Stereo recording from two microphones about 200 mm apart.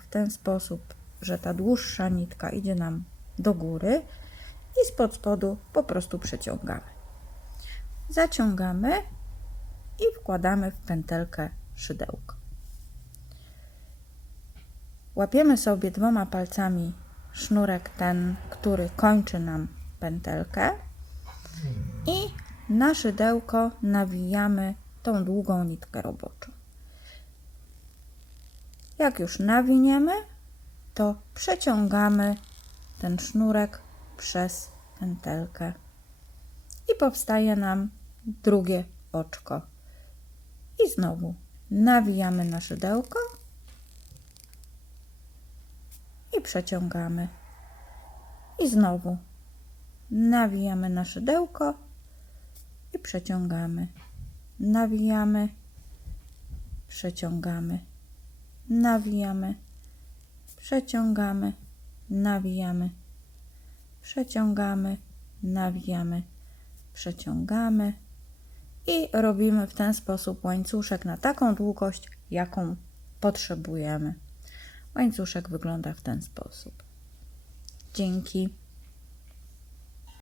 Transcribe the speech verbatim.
w ten sposób, że ta dłuższa nitka idzie nam do góry i spod spodu po prostu przeciągamy. Zaciągamy i wkładamy w pętelkę szydełko. Łapiemy sobie dwoma palcami sznurek ten, który kończy nam pętelkę i na szydełko nawijamy tą długą nitkę roboczą. Jak już nawiniemy, to przeciągamy ten sznurek przez pętelkę i powstaje nam drugie oczko. I znowu nawijamy na szydełko i przeciągamy. I znowu nawijamy na szydełko i przeciągamy. Nawijamy, przeciągamy, nawijamy, przeciągamy, nawijamy, przeciągamy, nawijamy, przeciągamy i robimy w ten sposób łańcuszek na taką długość, jaką potrzebujemy. Łańcuszek wygląda w ten sposób. Dzięki.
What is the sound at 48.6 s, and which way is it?
A woman's voice, 20° left (ahead or behind).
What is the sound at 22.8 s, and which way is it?
Speech, 20° left (ahead or behind).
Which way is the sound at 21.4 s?
15° left (ahead or behind).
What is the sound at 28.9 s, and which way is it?
Speech, 15° left (ahead or behind).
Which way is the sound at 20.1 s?
15° left (ahead or behind).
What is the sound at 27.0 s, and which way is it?
Gasp, 15° left (ahead or behind).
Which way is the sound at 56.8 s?
15° left (ahead or behind).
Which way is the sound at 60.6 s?
15° left (ahead or behind).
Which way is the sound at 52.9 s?
15° left (ahead or behind).